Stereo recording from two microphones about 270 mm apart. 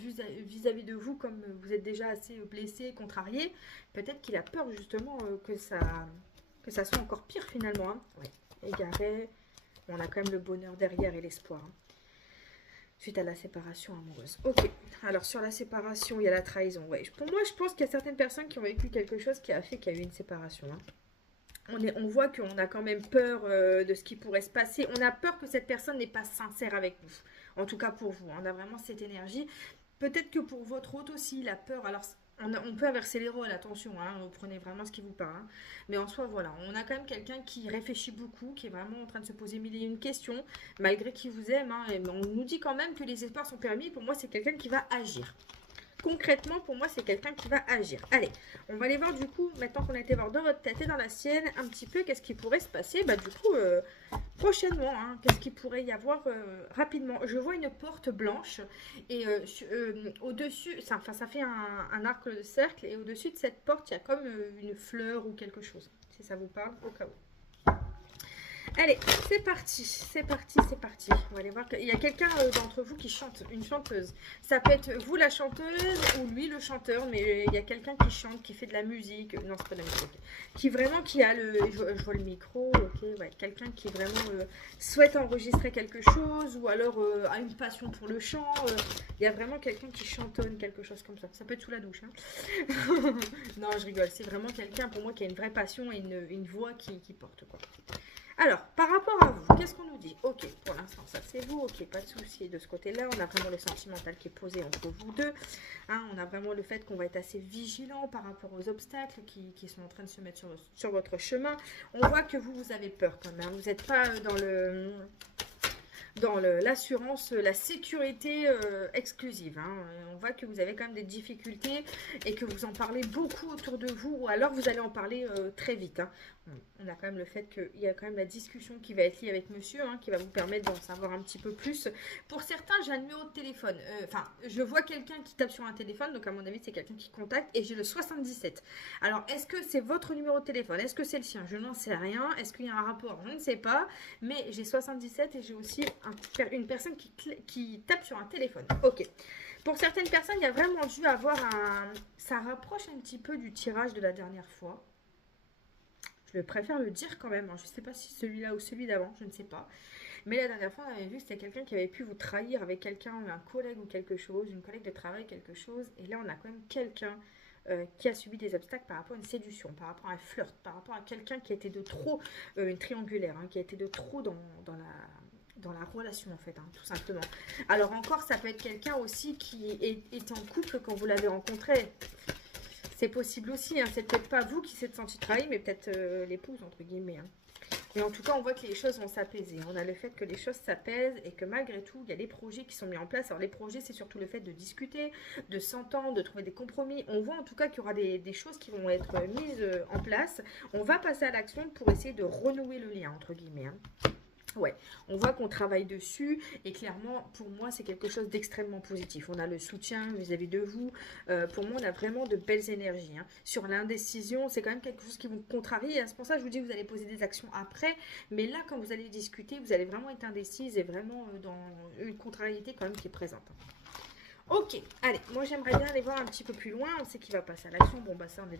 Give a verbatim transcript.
vis-à-vis de vous, comme vous êtes déjà assez blessé, contrarié, peut-être qu'il a peur justement que ça, que ça soit encore pire finalement. Hein. Ouais. Égaré, on a quand même le bonheur derrière et l'espoir. Hein. Suite à la séparation amoureuse. Ok, alors sur la séparation, il y a la trahison. Ouais. Pour moi, je pense qu'il y a certaines personnes qui ont vécu quelque chose qui a fait qu'il y a eu une séparation. Hein. On, est, on voit qu'on a quand même peur euh, de ce qui pourrait se passer. On a peur que cette personne n'est pas sincère avec nous. En tout cas pour vous. On a vraiment cette énergie. Peut-être que pour votre hôte aussi, il a peur. Alors, on, a, on peut inverser les rôles, attention. Hein, vous prenez vraiment ce qui vous parle. Hein. Mais en soi, voilà. On a quand même quelqu'un qui réfléchit beaucoup, qui est vraiment en train de se poser mille et une questions, malgré qu'il vous aime. Hein, et on nous dit quand même que les espoirs sont permis. Pour moi, c'est quelqu'un qui va agir. Concrètement, pour moi, c'est quelqu'un qui va agir. Allez, on va aller voir du coup, maintenant qu'on a été voir dans votre tête et dans la sienne, un petit peu qu'est-ce qui pourrait se passer. Bah du coup, euh, prochainement, hein, qu'est-ce qu'il pourrait y avoir euh, rapidement. Je vois une porte blanche et euh, euh, au-dessus, ça, enfin, ça fait un, un arc de cercle et au-dessus de cette porte, il y a comme euh, une fleur ou quelque chose. Si ça vous parle, au cas où. Allez, c'est parti, c'est parti, c'est parti. On va aller voir qu'il y a quelqu'un euh, d'entre vous qui chante, une chanteuse. Ça peut être vous la chanteuse ou lui le chanteur, mais il y a quelqu'un qui chante, qui fait de la musique. Non, c'est pas de la musique. Qui vraiment, qui a le, je, je vois le micro, ok, ouais. Quelqu'un qui vraiment euh, souhaite enregistrer quelque chose ou alors euh, a une passion pour le chant. Euh, il y a vraiment quelqu'un qui chantonne quelque chose comme ça. Ça peut être sous la douche. Hein. Non, je rigole. C'est vraiment quelqu'un pour moi qui a une vraie passion et une, une voix qui, qui porte, quoi. Alors, par rapport à vous, qu'est-ce qu'on nous dit? Ok, pour l'instant, ça c'est vous. Ok, pas de souci de ce côté-là. On a vraiment le sentimental qui est posé entre vous deux. Hein, on a vraiment le fait qu'on va être assez vigilant par rapport aux obstacles qui, qui sont en train de se mettre sur, sur votre chemin. On voit que vous, vous avez peur quand même. Vous n'êtes pas dans le... dans l'assurance, la sécurité euh, exclusive. Hein. On voit que vous avez quand même des difficultés et que vous en parlez beaucoup autour de vous, ou alors vous allez en parler euh, très vite. Hein. On a quand même le fait qu'il y a quand même la discussion qui va être liée avec monsieur, hein, qui va vous permettre d'en savoir un petit peu plus. Pour certains, j'ai un numéro de téléphone. Enfin, euh, je vois quelqu'un qui tape sur un téléphone, donc à mon avis, c'est quelqu'un qui contacte, et j'ai le soixante-dix-sept. Alors, est-ce que c'est votre numéro de téléphone? Est-ce que c'est le sien? Je n'en sais rien. Est-ce qu'il y a un rapport? Je ne sais pas. Mais j'ai soixante-dix-sept et j'ai aussi un, une personne qui, qui tape sur un téléphone. Ok. Pour certaines personnes, il y a vraiment dû avoir un... Ça rapproche un petit peu du tirage de la dernière fois. Je préfère le dire quand même. Je ne sais pas si celui-là ou celui d'avant, je ne sais pas. Mais la dernière fois, on avait vu que c'était quelqu'un qui avait pu vous trahir avec quelqu'un, un collègue ou quelque chose, une collègue de travail, quelque chose. Et là, on a quand même quelqu'un euh, qui a subi des obstacles par rapport à une séduction, par rapport à un flirt, par rapport à quelqu'un qui a été de trop, euh, une triangulaire, hein, qui a été de trop dans, dans la... dans la relation en fait, hein, tout simplement. Alors encore, ça peut être quelqu'un aussi qui est, est en couple quand vous l'avez rencontré. C'est possible aussi, hein. C'est peut-être pas vous qui s'êtes senti trahi, mais peut-être euh, l'épouse, entre guillemets. Hein. Et en tout cas, on voit que les choses vont s'apaiser. On a le fait que les choses s'apaisent et que malgré tout, il y a des projets qui sont mis en place. Alors les projets, c'est surtout le fait de discuter, de s'entendre, de trouver des compromis. On voit en tout cas qu'il y aura des, des choses qui vont être mises en place. On va passer à l'action pour essayer de renouer le lien, entre guillemets. Hein. Ouais, on voit qu'on travaille dessus et clairement, pour moi, c'est quelque chose d'extrêmement positif. On a le soutien vis-à-vis de vous. Euh, pour moi, on a vraiment de belles énergies. Hein. Sur l'indécision, c'est quand même quelque chose qui vous contrarie. C'est pour ça que je vous dis que vous allez poser des actions après. Mais là, quand vous allez discuter, vous allez vraiment être indécise et vraiment dans une contrariété quand même qui est présente. Ok, allez, moi j'aimerais bien aller voir un petit peu plus loin. On sait qu'il va passer à l'action. Bon, bah ça, on est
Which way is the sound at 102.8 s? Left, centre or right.
Left.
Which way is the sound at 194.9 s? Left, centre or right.
Left.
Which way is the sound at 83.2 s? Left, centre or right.
Left.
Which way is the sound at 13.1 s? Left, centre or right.
Left.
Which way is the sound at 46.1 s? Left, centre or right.
Left.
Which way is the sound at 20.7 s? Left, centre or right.
Left.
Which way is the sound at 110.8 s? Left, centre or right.
Left.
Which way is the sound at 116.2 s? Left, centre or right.
Left.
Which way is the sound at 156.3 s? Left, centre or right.
Left.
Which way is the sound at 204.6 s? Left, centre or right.
Left.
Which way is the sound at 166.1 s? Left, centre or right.
Left.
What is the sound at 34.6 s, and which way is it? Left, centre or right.
A woman's voice, left.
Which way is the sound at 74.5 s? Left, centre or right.
Left.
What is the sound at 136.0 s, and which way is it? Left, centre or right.
A woman's voice, left.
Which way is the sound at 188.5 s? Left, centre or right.
Left.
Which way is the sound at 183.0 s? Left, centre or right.
Left.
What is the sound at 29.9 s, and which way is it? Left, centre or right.
A woman's voice, left.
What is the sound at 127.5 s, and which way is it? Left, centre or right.
A woman's voice, left.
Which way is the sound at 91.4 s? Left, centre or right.
Left.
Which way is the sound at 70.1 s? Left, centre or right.
Left.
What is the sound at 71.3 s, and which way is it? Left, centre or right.
Speech, left.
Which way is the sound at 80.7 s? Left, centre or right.
Left.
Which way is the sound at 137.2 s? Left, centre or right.
Left.